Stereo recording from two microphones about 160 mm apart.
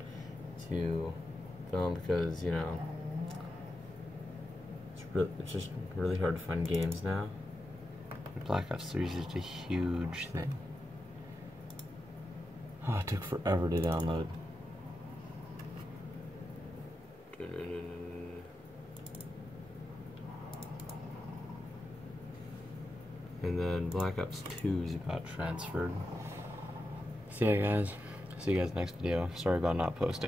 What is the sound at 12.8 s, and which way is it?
Speech, 20° right (ahead or behind).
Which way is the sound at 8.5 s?
Centre (ahead or behind).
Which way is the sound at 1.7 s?
Centre (ahead or behind).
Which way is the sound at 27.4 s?
10° right (ahead or behind).